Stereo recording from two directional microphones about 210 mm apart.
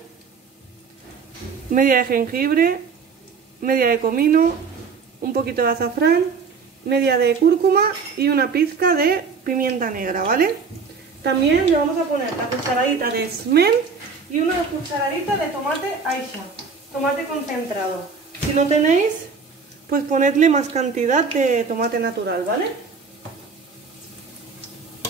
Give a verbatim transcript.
media de jengibre, media de comino, un poquito de azafrán, media de cúrcuma y una pizca de pimienta negra, ¿vale? También le vamos a poner la cucharadita de esmen y una cucharadita de tomate aisha, tomate concentrado. Si no tenéis, pues ponedle más cantidad de tomate natural, ¿vale?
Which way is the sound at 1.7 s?
40° right (ahead or behind).